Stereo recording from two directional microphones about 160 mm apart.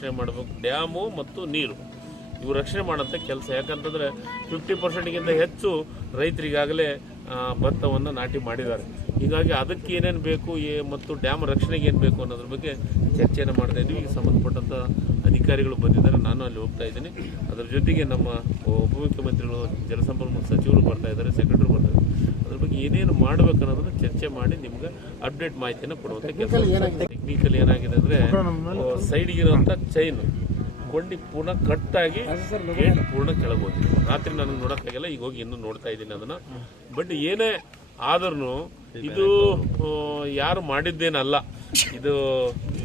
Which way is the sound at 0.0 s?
Centre (ahead or behind).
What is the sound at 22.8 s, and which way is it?
Speech, 5° left (ahead or behind).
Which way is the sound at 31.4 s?
5° left (ahead or behind).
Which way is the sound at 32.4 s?
45° right (ahead or behind).